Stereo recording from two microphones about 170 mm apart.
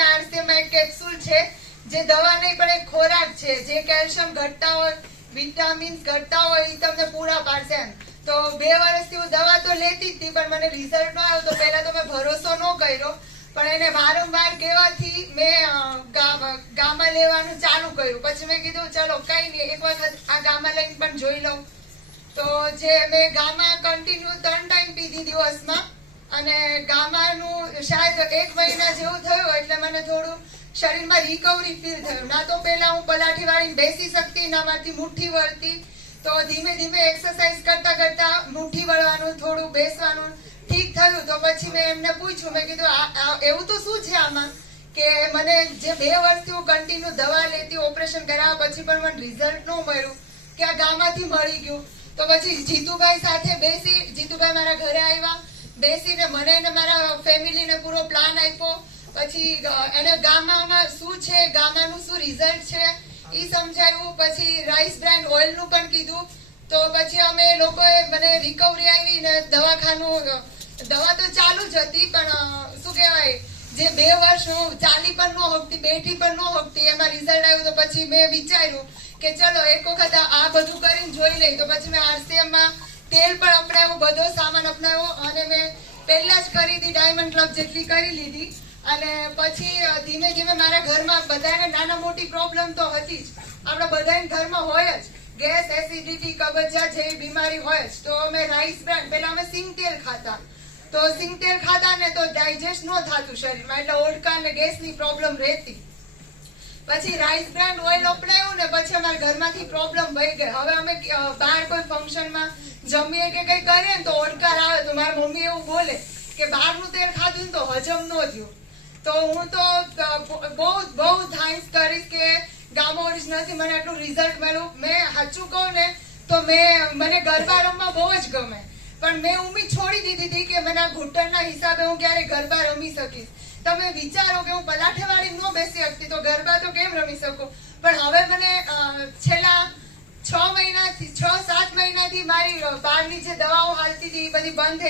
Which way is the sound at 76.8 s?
55° left (ahead or behind).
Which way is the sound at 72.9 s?
55° left (ahead or behind).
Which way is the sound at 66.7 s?
55° left (ahead or behind).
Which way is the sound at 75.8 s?
55° left (ahead or behind).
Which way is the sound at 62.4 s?
50° left (ahead or behind).